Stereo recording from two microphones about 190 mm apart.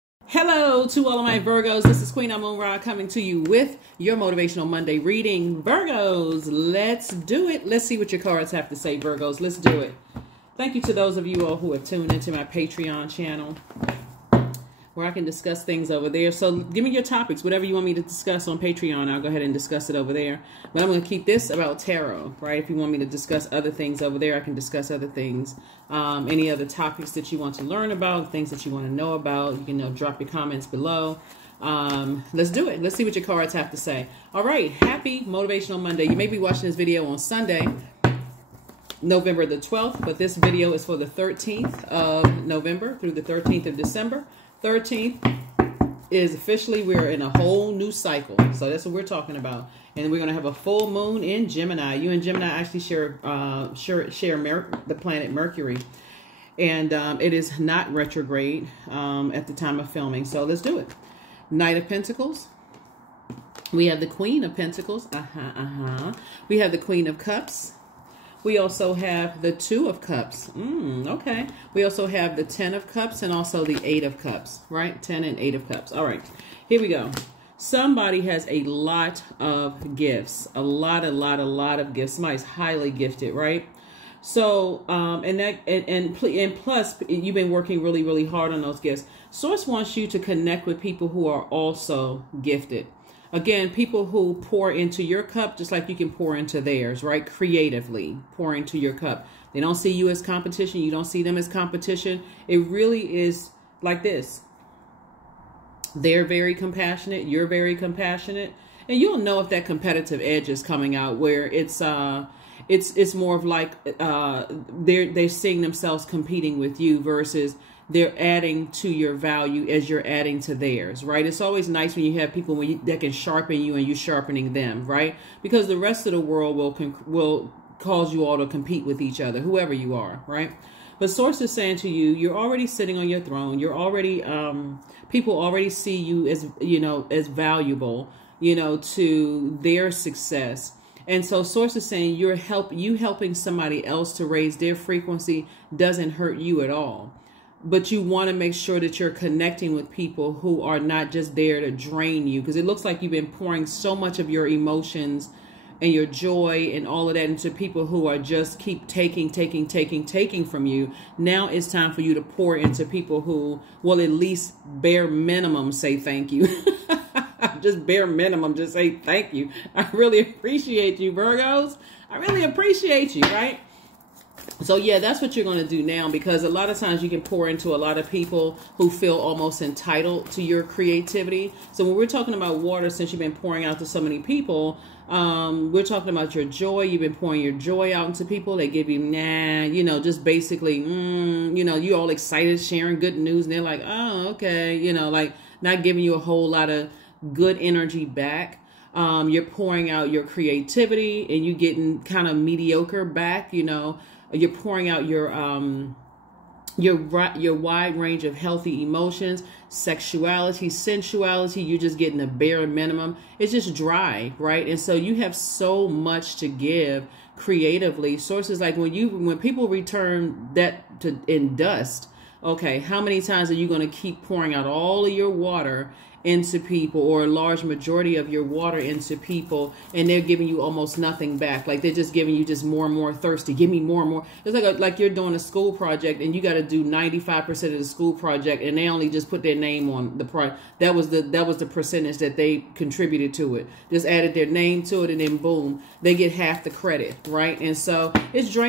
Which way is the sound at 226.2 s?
40° right (ahead or behind).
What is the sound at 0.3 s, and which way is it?
Speech, 35° right (ahead or behind).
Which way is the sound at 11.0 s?
30° right (ahead or behind).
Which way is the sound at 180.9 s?
40° right (ahead or behind).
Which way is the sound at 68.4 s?
35° right (ahead or behind).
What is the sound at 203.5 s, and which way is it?
Speech, 40° right (ahead or behind).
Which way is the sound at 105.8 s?
40° right (ahead or behind).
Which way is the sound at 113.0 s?
35° right (ahead or behind).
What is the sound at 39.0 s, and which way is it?
Speech, 40° right (ahead or behind).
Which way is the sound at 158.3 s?
40° right (ahead or behind).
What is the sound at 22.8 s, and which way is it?
Speech, 40° right (ahead or behind).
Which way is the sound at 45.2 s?
15° right (ahead or behind).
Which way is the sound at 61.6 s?
40° right (ahead or behind).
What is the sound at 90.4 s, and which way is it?
Speech, 35° right (ahead or behind).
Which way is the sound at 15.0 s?
35° right (ahead or behind).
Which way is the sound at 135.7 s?
35° right (ahead or behind).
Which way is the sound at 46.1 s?
35° right (ahead or behind).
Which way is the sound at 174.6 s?
35° right (ahead or behind).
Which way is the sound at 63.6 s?
35° right (ahead or behind).